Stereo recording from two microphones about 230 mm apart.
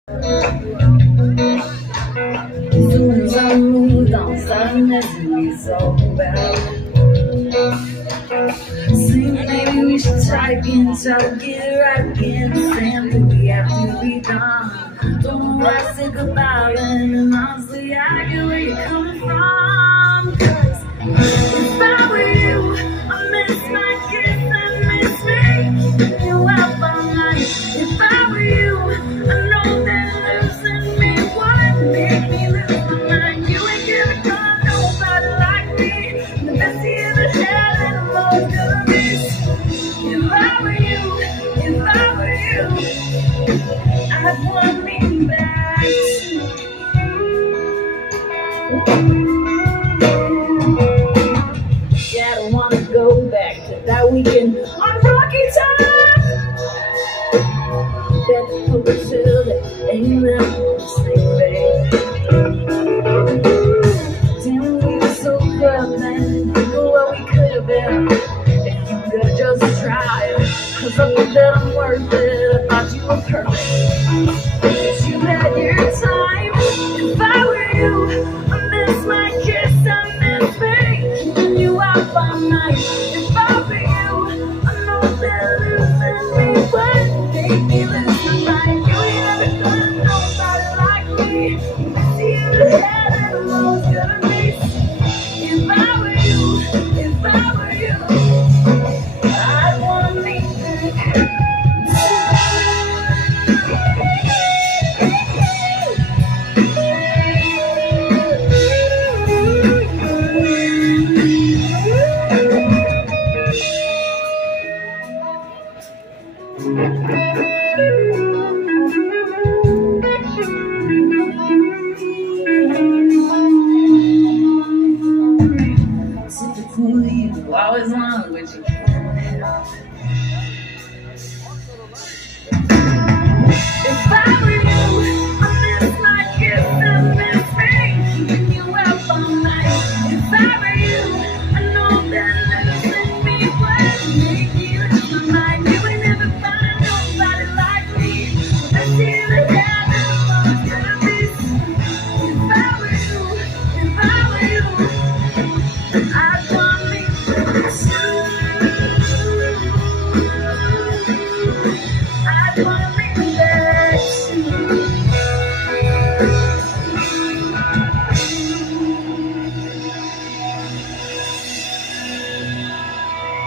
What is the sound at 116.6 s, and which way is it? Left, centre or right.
Music, right.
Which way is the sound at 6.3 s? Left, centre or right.
Left.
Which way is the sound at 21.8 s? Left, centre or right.
Left.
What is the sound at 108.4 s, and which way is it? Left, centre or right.
Music, right.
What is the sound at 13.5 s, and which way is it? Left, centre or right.
Music, left.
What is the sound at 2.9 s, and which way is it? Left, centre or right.
Music, left.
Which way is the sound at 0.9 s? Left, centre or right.
Left.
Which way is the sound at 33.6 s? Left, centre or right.
Left.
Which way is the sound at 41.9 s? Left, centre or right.
Left.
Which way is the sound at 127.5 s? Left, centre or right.
Right.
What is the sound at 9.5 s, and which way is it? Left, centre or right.
Music, left.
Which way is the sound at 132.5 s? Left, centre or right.
Right.